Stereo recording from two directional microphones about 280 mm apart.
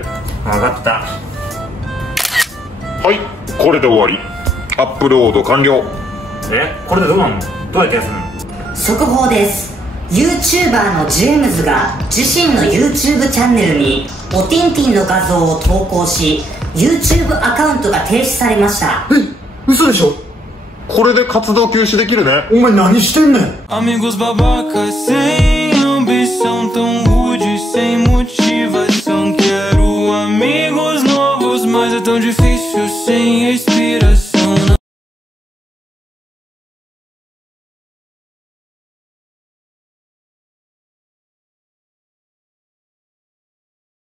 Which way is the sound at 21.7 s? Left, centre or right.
Left.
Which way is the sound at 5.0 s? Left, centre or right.
Centre.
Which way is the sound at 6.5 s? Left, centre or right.
Centre.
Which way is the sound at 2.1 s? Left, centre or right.
Centre.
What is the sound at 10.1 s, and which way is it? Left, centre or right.
A woman's voice, centre.